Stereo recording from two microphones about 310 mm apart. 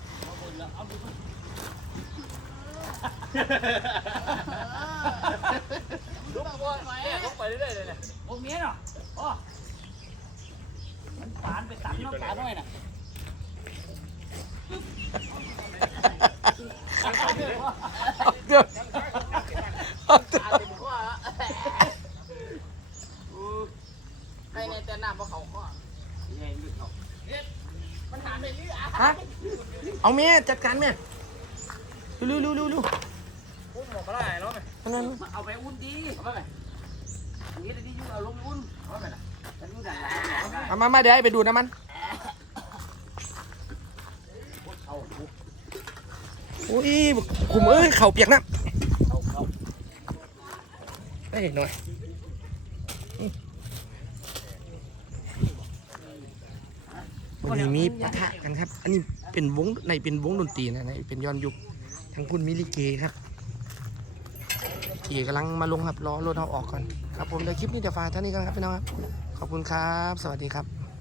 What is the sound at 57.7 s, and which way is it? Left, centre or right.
Speech, right.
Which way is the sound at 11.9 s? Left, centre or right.
Right.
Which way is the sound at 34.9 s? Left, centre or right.
Centre.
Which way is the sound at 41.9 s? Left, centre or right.
Centre.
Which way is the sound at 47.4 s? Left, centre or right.
Centre.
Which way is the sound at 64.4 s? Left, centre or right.
Right.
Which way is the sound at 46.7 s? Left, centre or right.
Right.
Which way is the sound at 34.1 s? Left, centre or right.
Centre.